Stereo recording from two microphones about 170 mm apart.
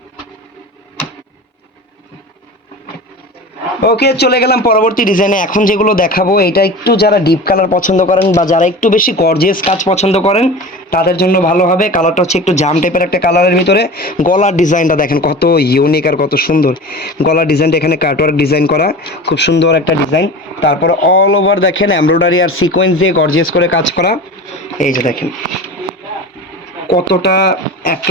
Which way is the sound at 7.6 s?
50° left (ahead or behind).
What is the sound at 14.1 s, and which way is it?
A man's voice, 50° left (ahead or behind).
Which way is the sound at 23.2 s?
90° left.